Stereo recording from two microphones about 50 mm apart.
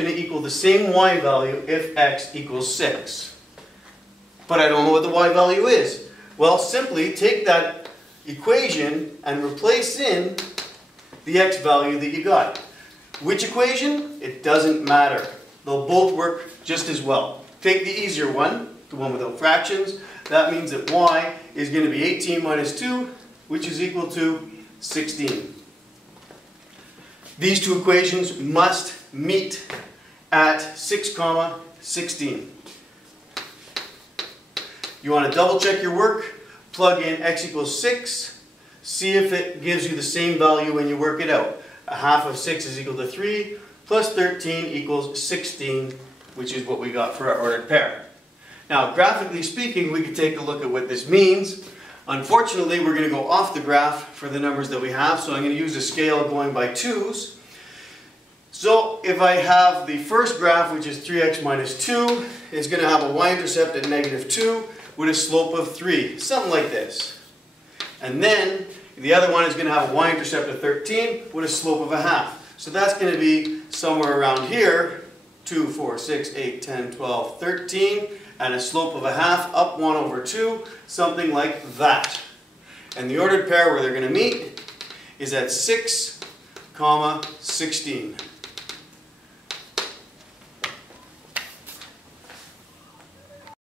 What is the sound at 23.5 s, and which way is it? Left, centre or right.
A man's voice, centre.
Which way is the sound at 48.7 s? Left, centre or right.
Centre.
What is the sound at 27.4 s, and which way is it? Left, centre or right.
A man's voice, centre.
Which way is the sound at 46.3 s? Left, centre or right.
Centre.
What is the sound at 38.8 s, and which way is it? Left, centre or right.
A man's voice, centre.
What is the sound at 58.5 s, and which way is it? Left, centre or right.
A man's voice, centre.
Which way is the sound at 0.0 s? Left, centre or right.
Centre.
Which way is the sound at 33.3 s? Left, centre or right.
Centre.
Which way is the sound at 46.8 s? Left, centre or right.
Centre.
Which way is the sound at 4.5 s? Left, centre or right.
Centre.